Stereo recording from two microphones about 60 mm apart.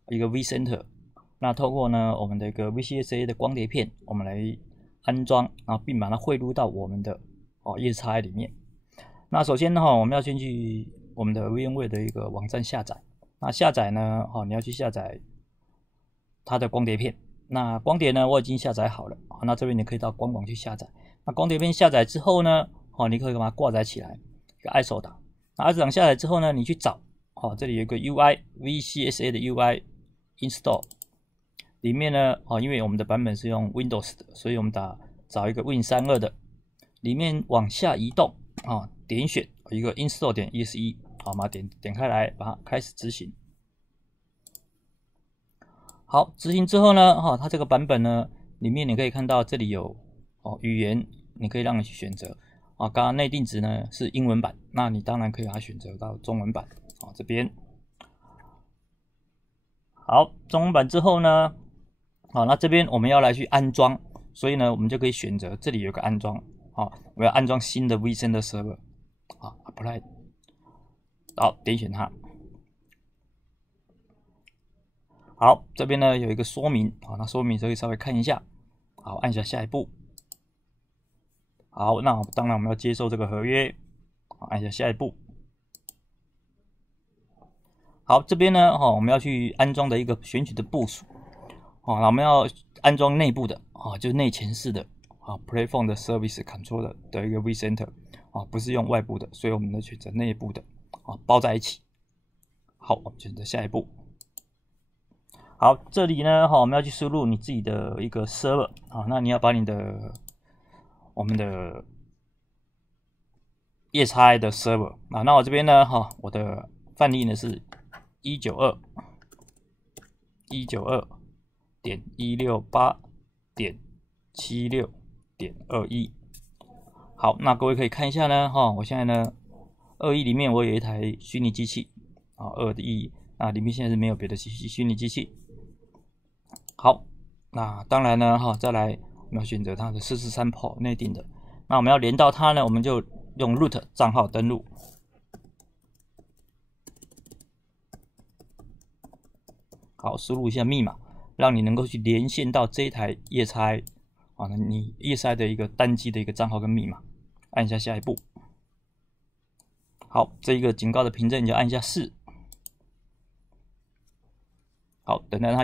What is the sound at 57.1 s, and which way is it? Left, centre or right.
Clicking, centre.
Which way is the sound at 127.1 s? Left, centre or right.
Centre.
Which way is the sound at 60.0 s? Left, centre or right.
Centre.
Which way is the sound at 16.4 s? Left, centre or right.
Centre.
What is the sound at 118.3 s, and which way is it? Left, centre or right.
Speech, centre.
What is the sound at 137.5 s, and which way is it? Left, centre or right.
Speech, centre.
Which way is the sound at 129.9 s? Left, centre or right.
Centre.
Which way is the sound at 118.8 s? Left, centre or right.
Centre.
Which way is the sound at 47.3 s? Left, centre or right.
Centre.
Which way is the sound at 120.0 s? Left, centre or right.
Left.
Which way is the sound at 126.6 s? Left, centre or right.
Centre.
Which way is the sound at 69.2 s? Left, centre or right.
Centre.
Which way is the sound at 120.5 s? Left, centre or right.
Centre.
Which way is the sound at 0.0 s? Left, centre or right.
Centre.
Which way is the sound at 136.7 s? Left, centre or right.
Centre.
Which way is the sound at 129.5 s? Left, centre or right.
Left.